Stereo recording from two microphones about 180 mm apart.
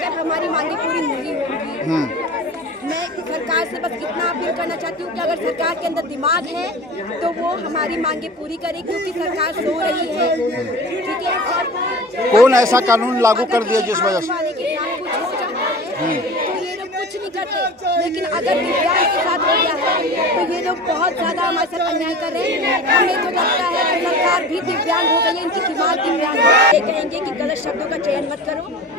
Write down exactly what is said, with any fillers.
अगर हमारी मांगी पूरी नहीं होगी, मैं सरकार से बस इतना अपील करना चाहती हूँ कि अगर सरकार के अंदर दिमाग है तो वो हमारी मांगे पूरी करे, क्योंकि सरकार सो रही है। ठीक है, कौन ऐसा कानून लागू कर दिया जिस वजह से तो ये लोग कुछ नहीं करते, लेकिन अगर दिव्यांग के साथ हो गया है तो ये लोग बहुत ज्यादा हमारे साथ अन्याय कर रहे हैं। हमें तो लगता है कि सरकार भी दिव्यांग हो गई है, इनकी दिमाग दिव्यांग है। ये कहेंगे कि गलत शब्दों का चयन मत करो।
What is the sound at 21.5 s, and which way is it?
Speech, 70° right (ahead or behind).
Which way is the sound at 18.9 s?
55° right (ahead or behind).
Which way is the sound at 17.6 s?
65° right (ahead or behind).